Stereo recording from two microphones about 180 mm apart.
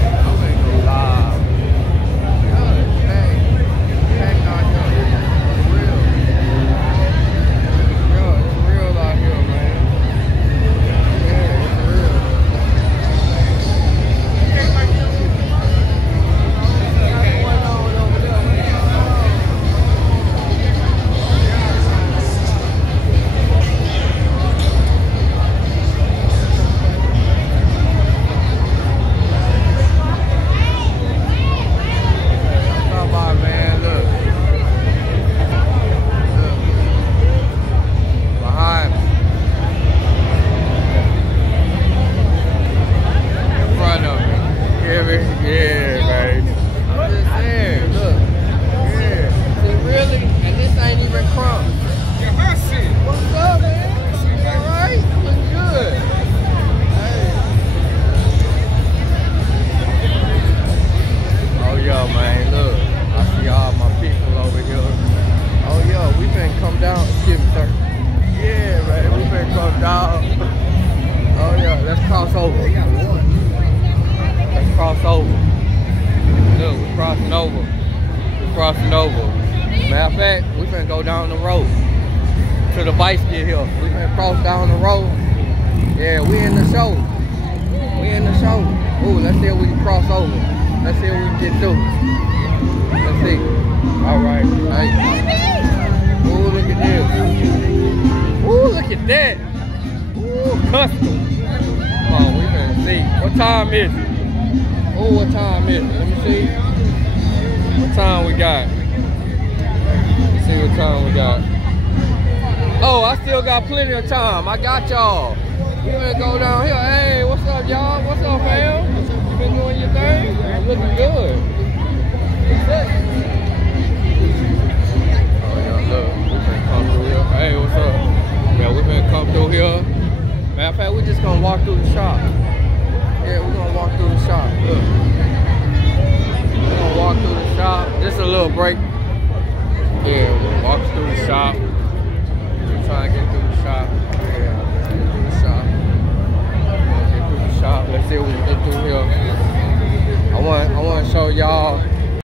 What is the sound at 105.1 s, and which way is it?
Speech, 30° right (ahead or behind).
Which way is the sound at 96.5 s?
10° right (ahead or behind).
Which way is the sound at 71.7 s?
20° right (ahead or behind).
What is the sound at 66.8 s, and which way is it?
Music, 20° right (ahead or behind).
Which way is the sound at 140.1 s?
45° right (ahead or behind).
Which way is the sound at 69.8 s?
15° right (ahead or behind).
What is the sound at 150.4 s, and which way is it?
Speech, 15° right (ahead or behind).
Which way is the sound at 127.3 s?
30° right (ahead or behind).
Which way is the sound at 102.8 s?
10° right (ahead or behind).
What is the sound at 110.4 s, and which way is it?
Speech, 25° right (ahead or behind).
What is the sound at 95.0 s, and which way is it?
Speech, 50° left (ahead or behind).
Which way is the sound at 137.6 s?
10° right (ahead or behind).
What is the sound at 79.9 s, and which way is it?
Speech, 25° right (ahead or behind).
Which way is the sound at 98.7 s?
15° right (ahead or behind).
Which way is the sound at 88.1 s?
20° right (ahead or behind).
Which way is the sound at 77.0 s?
10° right (ahead or behind).